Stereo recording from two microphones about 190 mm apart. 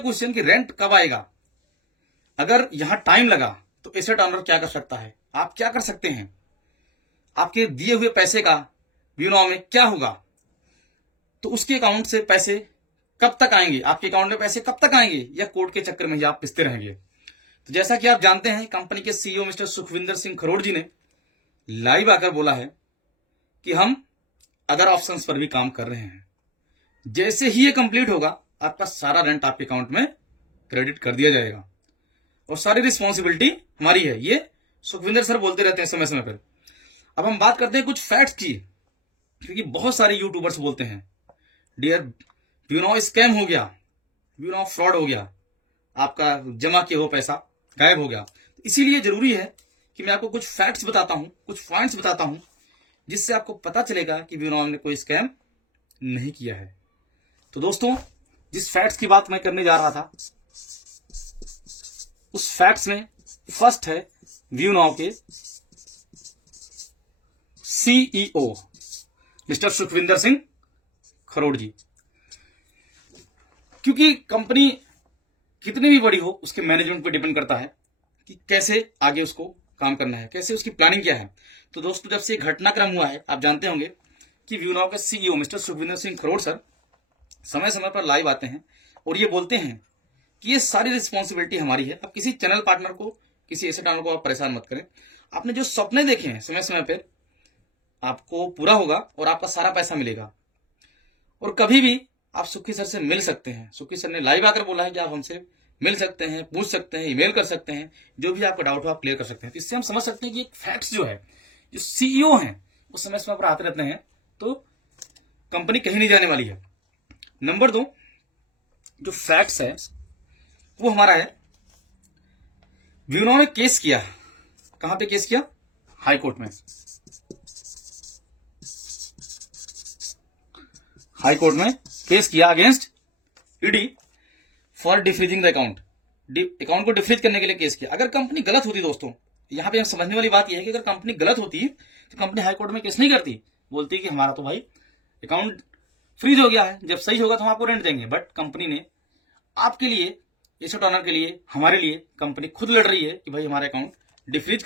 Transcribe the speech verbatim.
Question की rent कब आएगा, अगर यहां टाइम लगा तो एसेट ऑनर क्या कर सकता है, आप क्या कर सकते हैं, आपके दिए हुए पैसे का बीमा में क्या होगा, तो उसके अकाउंट से पैसे कब तक आएंगे, आपके अकाउंट में पैसे कब तक आएंगे, या कोर्ट के चक्कर में ही आप पिसते रहेंगे। तो जैसा कि आप जानते हैं, कंपनी के सीईओ मिस्टर सुखविंदर सिंह खरोड़ जी ने लाइव आकर बोला है कि हम अदर ऑप्शंस पर भी काम कर रहे हैं, जैसे ही ये कंप्लीट होगा आपका सारा रेंट आपके अकाउंट में क्रेडिट कर दिया जाएगा और सारी रिस्पॉन्सिबिलिटी हमारी है। ये सुखविंदर सर बोलते रहते हैं समय समय पर। अब हम बात करते हैं कुछ फैक्ट्स की, क्योंकि बहुत सारे यूट्यूबर्स बोलते हैं डियर ब्यूनो स्कैम हो गया, ब्यूनो फ्रॉड हो गया, आपका जमा किया हुआ पैसा गायब हो गया। इसीलिए जरूरी है कि मैं आपको कुछ फैक्ट्स बताता हूं, कुछ पॉइंट्स बताता हूं, जिससे आपको पता चलेगा कि ब्यूनो ने कोई स्कैम नहीं किया है। तो दोस्तों, जिस फैक्ट्स की बात मैं करने जा रहा था, उस फैक्ट्स में फर्स्ट है ब्यूनो के सीईओ मिस्टर सुखविंदर सिंह खरोड़ जी। क्योंकि कंपनी कितनी भी बड़ी हो, उसके मैनेजमेंट पर डिपेंड करता है कि कैसे आगे उसको काम करना है, कैसे उसकी प्लानिंग क्या है। तो दोस्तों, जब से घटनाक्रम हुआ है, आप जानते होंगे कि ब्यूनो के CEO mister Sukhvinder Singh Kharoud sir समय समय पर लाइव आते हैं और ये बोलते हैं कि ये सारी रिस्पॉन्सिबिलिटी हमारी है। अब किसी चैनल पार्टनर को, किसी एसेट ऑनर को आप परेशान मत करें। आपने जो सपने देखे हैं समय समय पर आपको पूरा होगा और आपका सारा पैसा मिलेगा। और कभी भी आप सुखी सर से मिल सकते हैं। सुखी सर ने लाइव आकर बोला है कि आप हमसे मिल सकते हैं, पूछ सकते हैं, ईमेल कर सकते हैं, जो भी आपका डाउट हो आप क्लियर कर सकते हैं। तो इससे हम समझ सकते हैं कि एक फैक्ट्स जो है, जो सीईओ हैं वो समय समय पर आते रहते हैं, तो कंपनी कहीं नहीं जाने वाली है। नंबर दो, जो फैक्ट्स है वो हमारा है, ब्यूनो ने केस किया। कहां पे केस किया? हाई कोर्ट में। हाई कोर्ट में केस किया against ED for डिफ्रीजिंग the account. Account को डिफ्रीज करने के लिए केस किया। अगर कंपनी गलत होती, दोस्तों यहां पे हम समझने वाली बात यह है कि अगर कंपनी गलत होती तो कंपनी हाई कोर्ट में केस नहीं करती, बोलती कि हमारा तो भाई अकाउंट फ्रीज हो गया है, जब सही होगा तो हम आपको रेंट देंगे। बट कंपनी ने आपके लिए, एसेट ऑनर के लिए, हमारे लिए, कंपनी खुद लड़ रही है कि भाई हमारा अकाउंट डिफ्रीज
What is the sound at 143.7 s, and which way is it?
Speech, 70° right (ahead or behind).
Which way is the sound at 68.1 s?
50° right (ahead or behind).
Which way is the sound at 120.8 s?
65° right (ahead or behind).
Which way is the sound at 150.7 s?
70° right (ahead or behind).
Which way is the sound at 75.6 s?
65° right (ahead or behind).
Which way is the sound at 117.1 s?
65° right (ahead or behind).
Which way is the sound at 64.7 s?
40° right (ahead or behind).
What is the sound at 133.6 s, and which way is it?
Speech, 60° right (ahead or behind).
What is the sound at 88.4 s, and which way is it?
Speech, 65° right (ahead or behind).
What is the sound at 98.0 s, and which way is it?
Speech, 60° right (ahead or behind).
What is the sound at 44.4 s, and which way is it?
Speech, 60° right (ahead or behind).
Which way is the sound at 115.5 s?
65° right (ahead or behind).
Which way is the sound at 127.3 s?
15° right (ahead or behind).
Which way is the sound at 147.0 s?
65° right (ahead or behind).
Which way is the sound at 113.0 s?
70° right (ahead or behind).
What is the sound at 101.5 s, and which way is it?
Speech, 65° right (ahead or behind).